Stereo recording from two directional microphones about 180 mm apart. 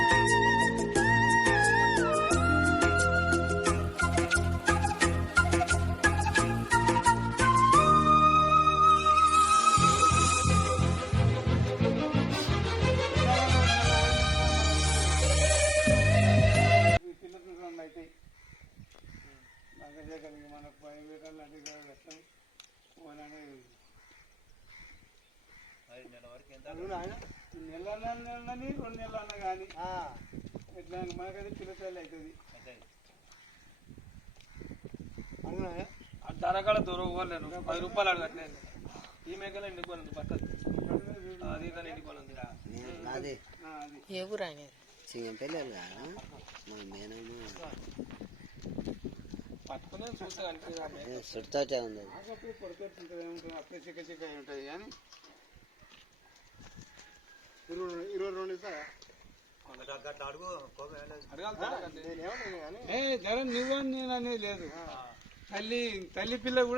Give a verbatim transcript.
మనకు పది మీటర్లు అంటే కష్టం పోననే నెల నెలని రెండు నెలలు అన్నా కానీ ఎట్లా మనకైతే పిల్లతల్లి అవుతుంది. ధరకాల దొరకలేను పది రూపాయలు అడగట్లేదు. ఈ మేకలు ఎండిపోయింది పక్కన అది కానీ ఎండిపోయింది. ఏ ఊరు సింగంపల్లి పట్టుకునే చూస్తే సుడతాటే ఉంది అప్పుడే చిక్క చిక్క ఉంటుంది కానీ ఇరవై ఇరవై రెండు సార్ అడగాలి. జరం నువ్వు నేను అనేది లేదు. తల్లి తల్లి పిల్ల కూడా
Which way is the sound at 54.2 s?
15° right (ahead or behind).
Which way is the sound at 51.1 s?
35° right (ahead or behind).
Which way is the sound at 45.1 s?
50° right (ahead or behind).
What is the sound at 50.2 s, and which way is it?
A man's voice, 15° right (ahead or behind).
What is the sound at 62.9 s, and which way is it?
Speech, 35° right (ahead or behind).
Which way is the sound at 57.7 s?
10° right (ahead or behind).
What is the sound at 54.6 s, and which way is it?
Speech, centre (ahead or behind).